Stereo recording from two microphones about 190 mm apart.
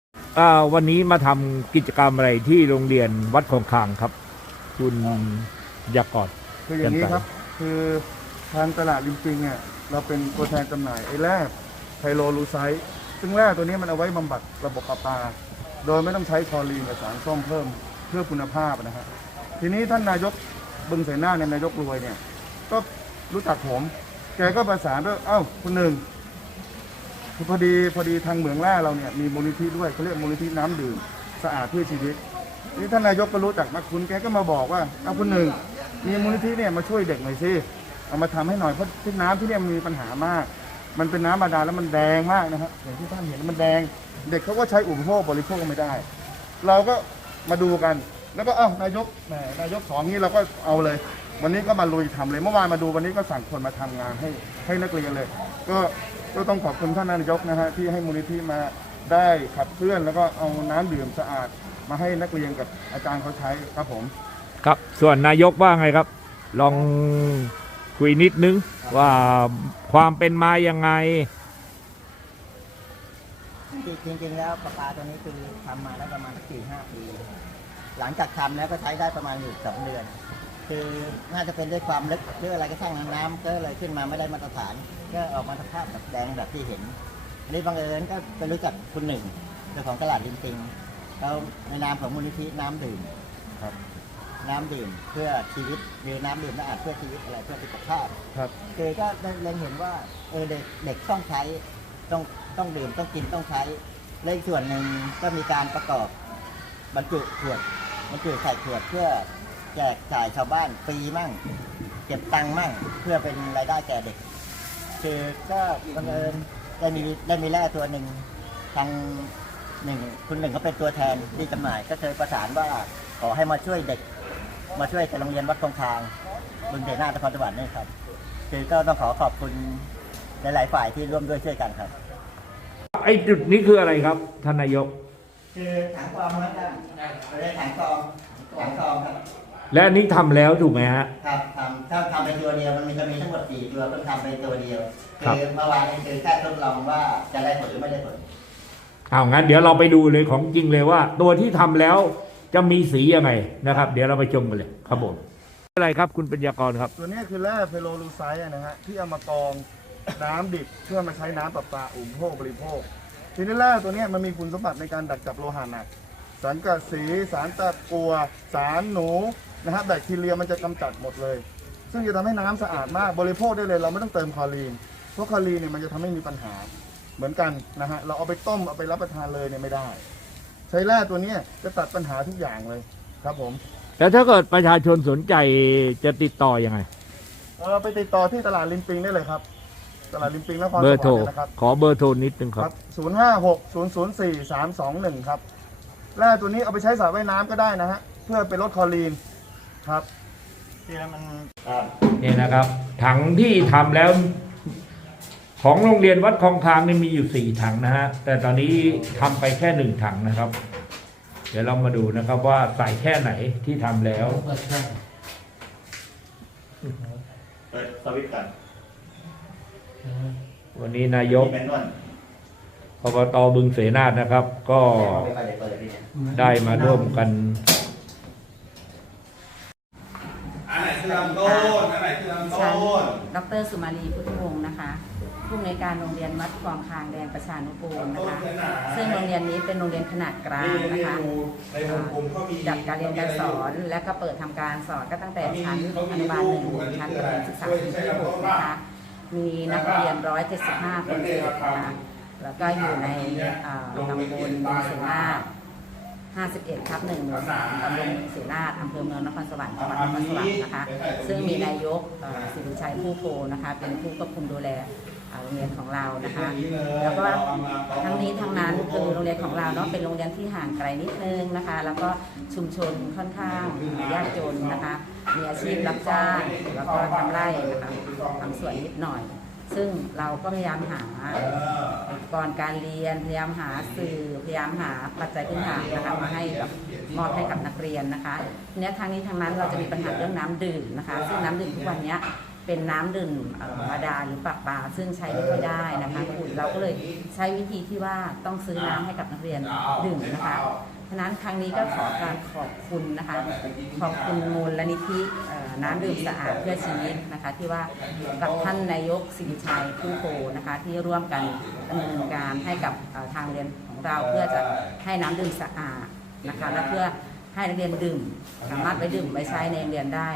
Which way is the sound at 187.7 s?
20° right (ahead or behind).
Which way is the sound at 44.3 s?
15° left (ahead or behind).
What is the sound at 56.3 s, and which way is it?
Speech, 10° left (ahead or behind).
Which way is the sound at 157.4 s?
15° right (ahead or behind).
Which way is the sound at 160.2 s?
15° right (ahead or behind).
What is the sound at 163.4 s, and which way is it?
Speech, 10° right (ahead or behind).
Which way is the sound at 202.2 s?
Centre (ahead or behind).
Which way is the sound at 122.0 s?
10° right (ahead or behind).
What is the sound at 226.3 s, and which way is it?
A man's voice, centre (ahead or behind).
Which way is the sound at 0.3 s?
10° left (ahead or behind).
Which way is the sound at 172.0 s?
20° right (ahead or behind).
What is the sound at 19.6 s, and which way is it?
Speech, 10° left (ahead or behind).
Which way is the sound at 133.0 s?
10° left (ahead or behind).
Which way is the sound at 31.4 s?
10° left (ahead or behind).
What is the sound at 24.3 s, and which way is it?
Speech, 10° left (ahead or behind).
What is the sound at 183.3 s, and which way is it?
Speech, 20° right (ahead or behind).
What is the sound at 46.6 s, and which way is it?
Speech, 10° left (ahead or behind).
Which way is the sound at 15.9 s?
15° left (ahead or behind).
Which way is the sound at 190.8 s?
20° left (ahead or behind).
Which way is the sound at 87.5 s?
20° right (ahead or behind).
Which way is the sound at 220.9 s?
5° left (ahead or behind).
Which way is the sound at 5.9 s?
25° left (ahead or behind).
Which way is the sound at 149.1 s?
20° left (ahead or behind).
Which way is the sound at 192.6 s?
20° right (ahead or behind).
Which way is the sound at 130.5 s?
10° right (ahead or behind).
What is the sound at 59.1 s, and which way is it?
Speech, 5° left (ahead or behind).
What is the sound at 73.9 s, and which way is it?
Speech, 15° right (ahead or behind).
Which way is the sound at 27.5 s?
10° left (ahead or behind).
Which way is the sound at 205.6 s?
5° left (ahead or behind).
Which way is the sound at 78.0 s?
15° right (ahead or behind).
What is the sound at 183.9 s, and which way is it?
Speech, 20° left (ahead or behind).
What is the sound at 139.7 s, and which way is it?
A man's voice, 20° left (ahead or behind).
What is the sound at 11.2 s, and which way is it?
Speech, 10° left (ahead or behind).